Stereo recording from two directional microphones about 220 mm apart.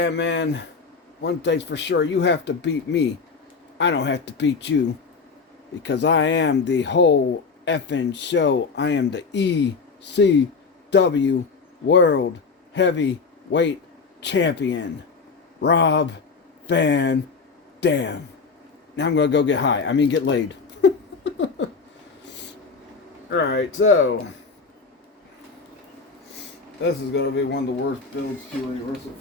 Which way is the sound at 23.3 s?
50° left (ahead or behind).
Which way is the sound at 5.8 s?
50° left (ahead or behind).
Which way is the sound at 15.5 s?
55° left (ahead or behind).